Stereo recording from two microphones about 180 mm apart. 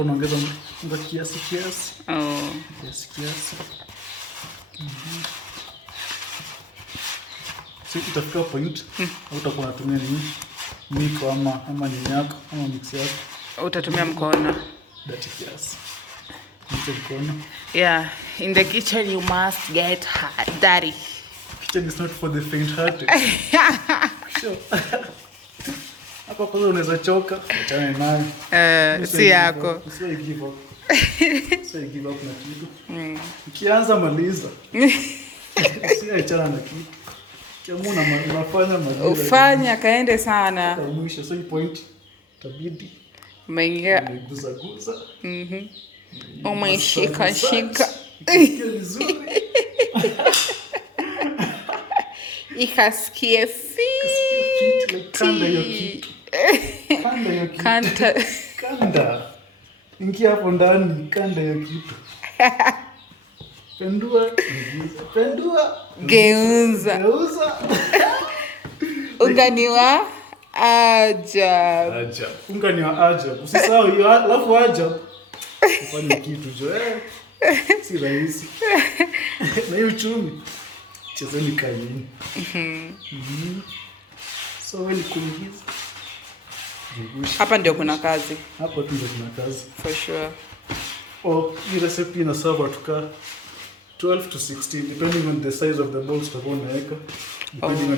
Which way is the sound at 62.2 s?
10° right (ahead or behind).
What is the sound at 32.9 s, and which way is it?
Speech, 15° right (ahead or behind).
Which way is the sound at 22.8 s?
5° right (ahead or behind).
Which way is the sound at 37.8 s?
15° right (ahead or behind).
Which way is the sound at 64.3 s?
10° right (ahead or behind).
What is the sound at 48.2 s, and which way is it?
A woman's voice, 25° right (ahead or behind).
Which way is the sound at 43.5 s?
15° right (ahead or behind).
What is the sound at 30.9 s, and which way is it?
Speech, 5° right (ahead or behind).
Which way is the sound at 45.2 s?
10° right (ahead or behind).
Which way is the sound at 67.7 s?
10° right (ahead or behind).